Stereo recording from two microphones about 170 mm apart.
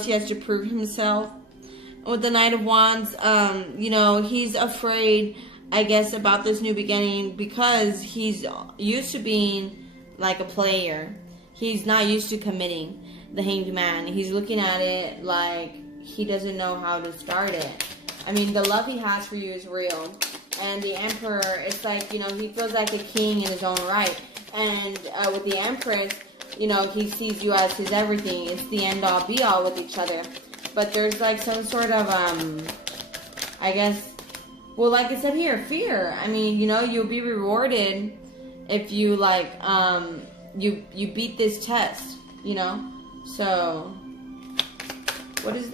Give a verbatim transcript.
He has to prove himself. With the Knight of Wands, um, you know, he's afraid, I guess, about this new beginning because he's used to being like a player. He's not used to committing. The Hanged Man. He's looking at it like he doesn't know how to start it. I mean, the love he has for you is real. And the Emperor, it's like, you know, he feels like a king in his own right. And uh, with the Empress, you know, he sees you as his everything. It's the end-all, be-all with each other. But there's like some sort of, um, I guess, well, like I said here, fear. I mean, you know, you'll be rewarded if you, like, um, you, you beat this test, you know? So, what is that?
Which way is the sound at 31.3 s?
25° right (ahead or behind).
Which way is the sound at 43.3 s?
25° right (ahead or behind).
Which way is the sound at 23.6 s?
20° right (ahead or behind).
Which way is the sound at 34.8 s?
25° right (ahead or behind).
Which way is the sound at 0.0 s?
30° right (ahead or behind).